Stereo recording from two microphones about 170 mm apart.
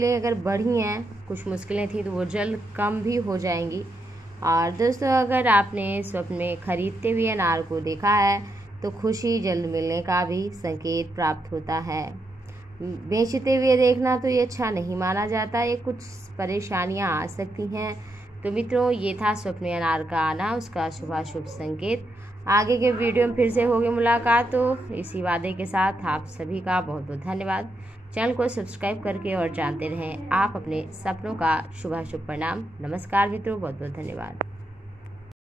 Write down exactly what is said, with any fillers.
अगर बढ़ी हैं, कुछ मुश्किलें थी तो वो जल्द कम भी हो जाएंगी। और दोस्तों अगर आपने स्वप्न में खरीदते हुए अनार को देखा है तो खुशी जल्द मिलने का भी संकेत प्राप्त होता है। बेचते हुए देखना तो ये अच्छा नहीं माना जाता, ये कुछ परेशानियां आ सकती हैं। तो मित्रों ये था स्वप्न में अनार का आना, उसका शुभाशुभ संकेत। आगे के वीडियो में फिर से होगी मुलाकात, तो इसी वादे के साथ आप सभी का बहुत बहुत धन्यवाद। चैनल को सब्सक्राइब करके और जानते रहें आप अपने सपनों का शुभाशुभ परिणाम। नमस्कार मित्रों, बहुत बहुत धन्यवाद।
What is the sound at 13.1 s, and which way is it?
A woman's voice, 20° right (ahead or behind).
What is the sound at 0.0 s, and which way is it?
A woman's voice, 15° right (ahead or behind).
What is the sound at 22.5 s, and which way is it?
A woman's voice, 20° right (ahead or behind).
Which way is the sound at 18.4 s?
5° right (ahead or behind).